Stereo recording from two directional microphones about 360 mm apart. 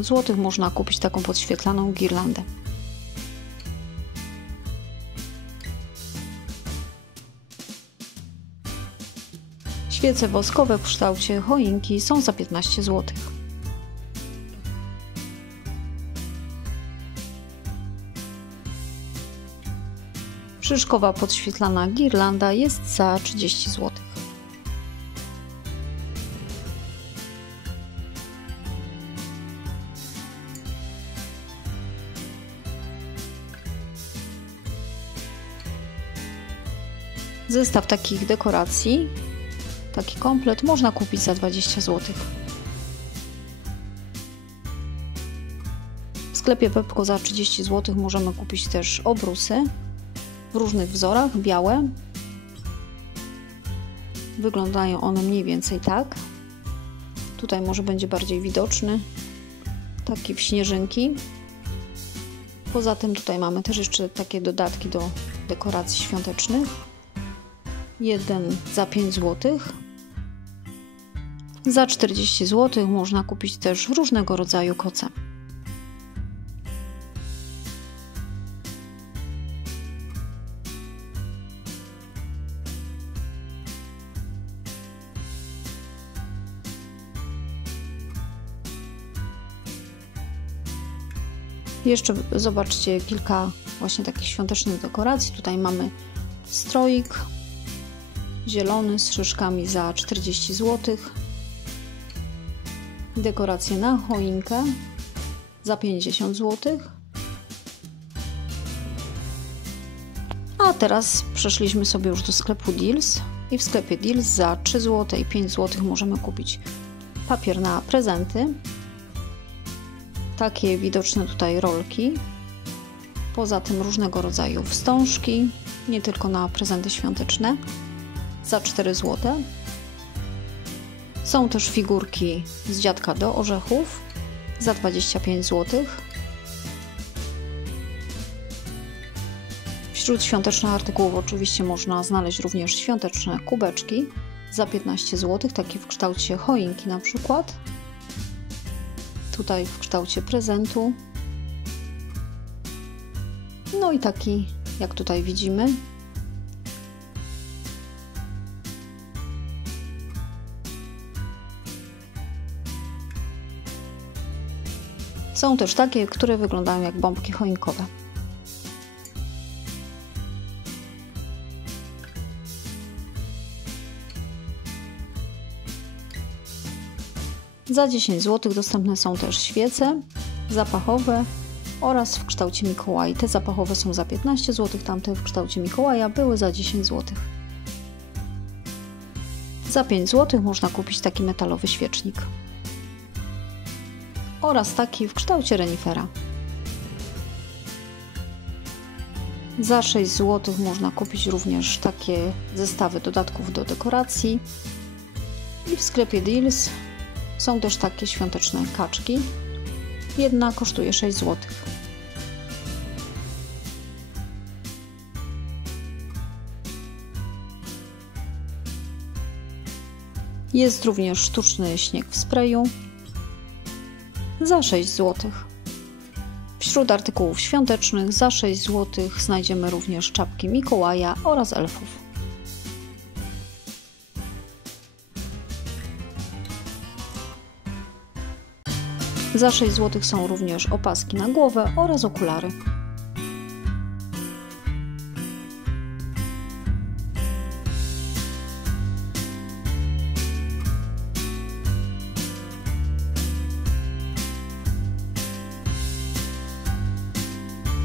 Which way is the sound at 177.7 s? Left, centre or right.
Centre.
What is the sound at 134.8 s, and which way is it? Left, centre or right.
A woman's voice, left.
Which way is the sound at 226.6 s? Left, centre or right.
Centre.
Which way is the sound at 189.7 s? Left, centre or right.
Centre.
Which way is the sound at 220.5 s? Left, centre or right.
Centre.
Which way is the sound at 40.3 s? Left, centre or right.
Left.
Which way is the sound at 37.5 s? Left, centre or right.
Left.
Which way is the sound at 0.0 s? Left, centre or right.
Centre.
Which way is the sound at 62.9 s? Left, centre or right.
Centre.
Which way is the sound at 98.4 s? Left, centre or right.
Centre.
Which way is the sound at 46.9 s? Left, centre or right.
Centre.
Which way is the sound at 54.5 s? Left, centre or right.
Centre.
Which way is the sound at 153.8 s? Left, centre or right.
Centre.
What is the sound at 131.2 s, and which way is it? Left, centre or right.
A woman's voice, centre.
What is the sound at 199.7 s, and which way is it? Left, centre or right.
Speech, centre.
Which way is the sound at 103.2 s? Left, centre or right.
Centre.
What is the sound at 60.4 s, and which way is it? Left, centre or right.
Speech, centre.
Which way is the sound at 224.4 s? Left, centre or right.
Centre.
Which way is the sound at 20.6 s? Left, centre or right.
Centre.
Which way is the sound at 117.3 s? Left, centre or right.
Centre.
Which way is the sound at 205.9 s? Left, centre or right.
Centre.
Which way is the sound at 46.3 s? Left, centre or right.
Centre.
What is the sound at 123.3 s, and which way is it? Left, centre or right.
A woman's voice, centre.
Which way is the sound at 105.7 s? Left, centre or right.
Centre.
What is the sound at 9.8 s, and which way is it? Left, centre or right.
Speech, centre.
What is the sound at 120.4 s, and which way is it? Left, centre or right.
A woman's voice, centre.